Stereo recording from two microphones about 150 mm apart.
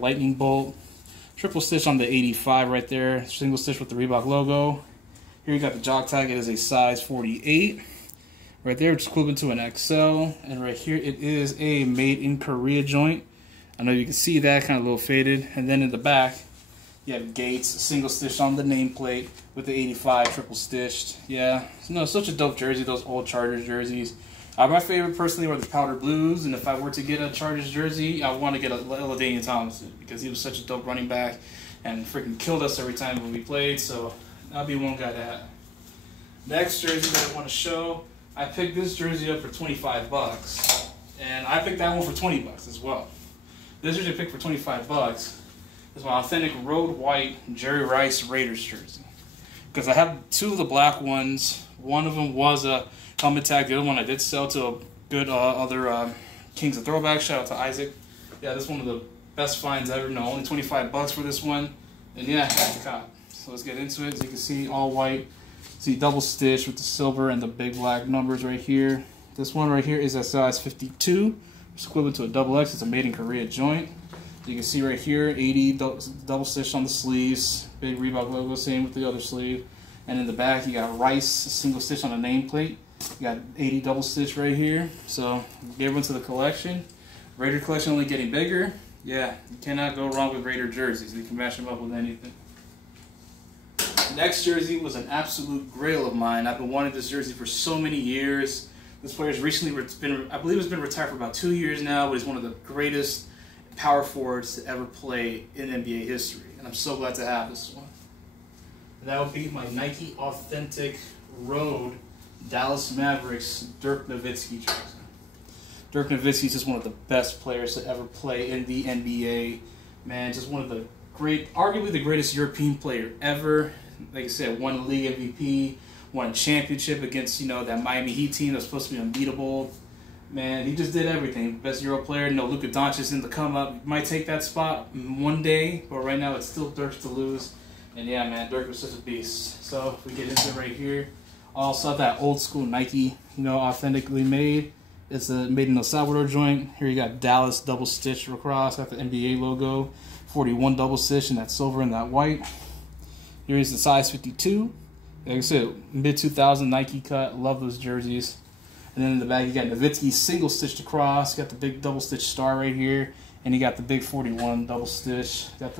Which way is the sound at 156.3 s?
40° right (ahead or behind).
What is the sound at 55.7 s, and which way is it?
Speech, 20° right (ahead or behind).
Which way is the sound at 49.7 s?
40° right (ahead or behind).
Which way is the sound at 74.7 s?
25° right (ahead or behind).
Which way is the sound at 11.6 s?
50° right (ahead or behind).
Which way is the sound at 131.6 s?
5° right (ahead or behind).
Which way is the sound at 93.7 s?
10° left (ahead or behind).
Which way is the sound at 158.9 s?
30° right (ahead or behind).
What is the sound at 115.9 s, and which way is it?
Speech, 30° right (ahead or behind).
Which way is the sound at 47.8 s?
20° right (ahead or behind).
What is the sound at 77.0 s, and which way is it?
Speech, 25° right (ahead or behind).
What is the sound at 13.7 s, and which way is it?
Speech, 60° right (ahead or behind).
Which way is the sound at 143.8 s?
30° right (ahead or behind).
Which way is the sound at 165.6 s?
20° right (ahead or behind).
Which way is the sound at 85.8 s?
20° right (ahead or behind).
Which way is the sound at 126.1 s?
10° right (ahead or behind).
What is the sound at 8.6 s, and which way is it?
Speech, 75° right (ahead or behind).